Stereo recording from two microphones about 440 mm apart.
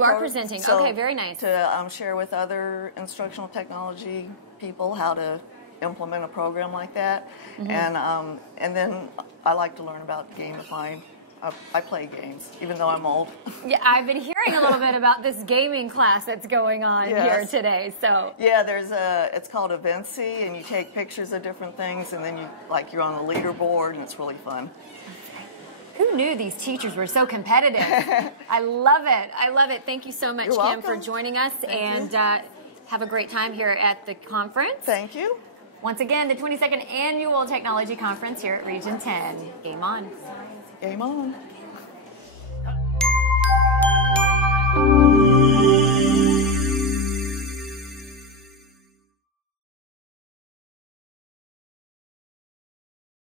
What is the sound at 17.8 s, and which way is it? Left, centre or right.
A woman's voice, right.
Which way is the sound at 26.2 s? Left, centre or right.
Right.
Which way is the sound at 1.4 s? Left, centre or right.
Left.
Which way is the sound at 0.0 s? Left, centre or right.
Right.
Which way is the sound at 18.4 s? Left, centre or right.
Left.